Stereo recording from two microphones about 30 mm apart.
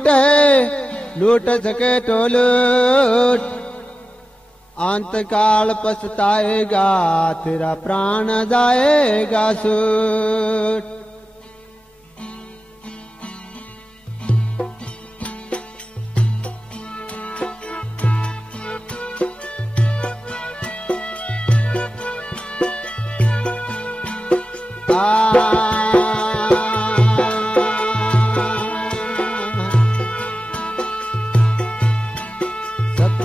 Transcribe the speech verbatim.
लूट सके तो लूट, अंत काल पछताएगा तेरा प्राण जाएगा सूट।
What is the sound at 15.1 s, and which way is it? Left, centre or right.
Music, left.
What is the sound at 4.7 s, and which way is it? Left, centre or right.
A man's voice, left.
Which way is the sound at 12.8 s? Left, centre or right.
Left.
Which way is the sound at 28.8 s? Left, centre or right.
Left.